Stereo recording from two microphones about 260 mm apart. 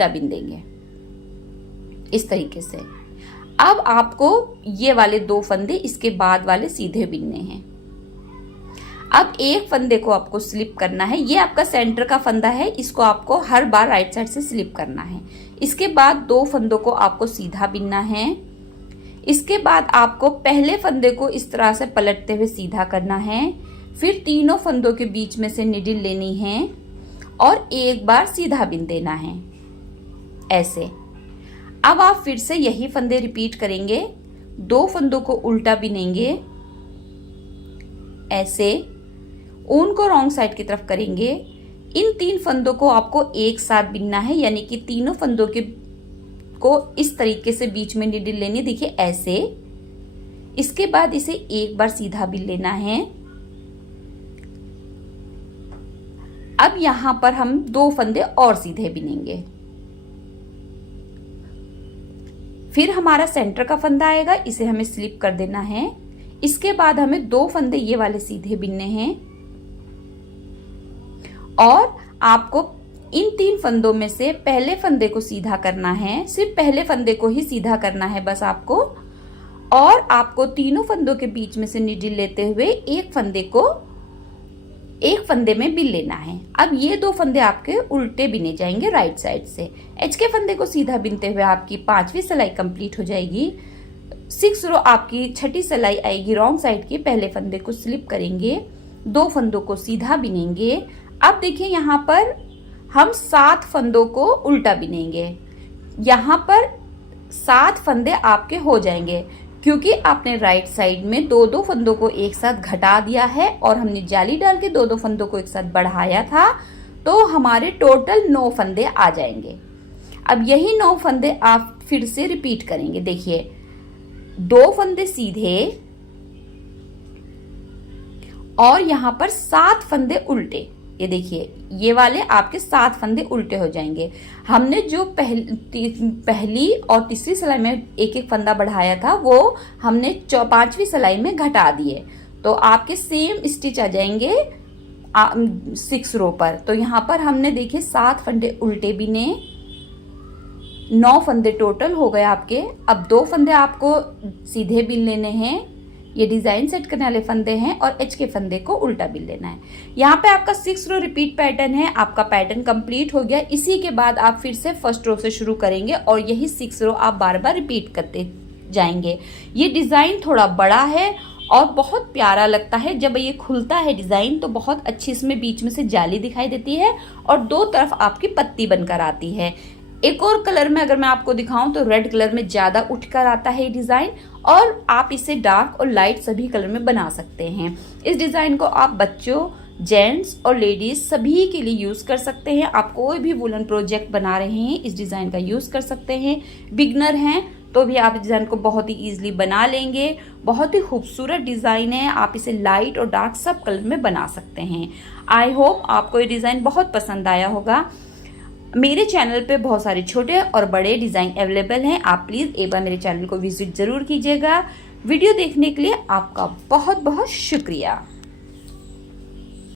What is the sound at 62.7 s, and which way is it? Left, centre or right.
A woman's voice, centre.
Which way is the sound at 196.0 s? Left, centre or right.
Centre.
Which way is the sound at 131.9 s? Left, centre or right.
Centre.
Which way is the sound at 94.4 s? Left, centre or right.
Centre.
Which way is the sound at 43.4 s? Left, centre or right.
Centre.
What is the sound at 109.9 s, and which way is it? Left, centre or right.
A woman's voice, centre.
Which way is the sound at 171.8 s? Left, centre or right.
Centre.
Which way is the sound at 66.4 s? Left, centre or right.
Centre.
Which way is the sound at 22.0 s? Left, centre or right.
Centre.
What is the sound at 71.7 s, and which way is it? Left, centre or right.
A woman's voice, centre.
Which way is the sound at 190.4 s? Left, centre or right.
Centre.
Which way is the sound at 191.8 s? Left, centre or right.
Centre.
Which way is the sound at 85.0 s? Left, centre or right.
Centre.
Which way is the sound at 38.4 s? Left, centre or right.
Centre.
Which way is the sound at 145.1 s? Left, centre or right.
Centre.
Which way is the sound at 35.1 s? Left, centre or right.
Centre.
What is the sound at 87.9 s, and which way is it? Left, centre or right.
A woman's voice, centre.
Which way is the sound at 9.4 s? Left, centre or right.
Centre.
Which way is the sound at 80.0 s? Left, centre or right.
Centre.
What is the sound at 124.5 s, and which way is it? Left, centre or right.
A woman's voice, centre.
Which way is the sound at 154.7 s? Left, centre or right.
Centre.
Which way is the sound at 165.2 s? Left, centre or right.
Centre.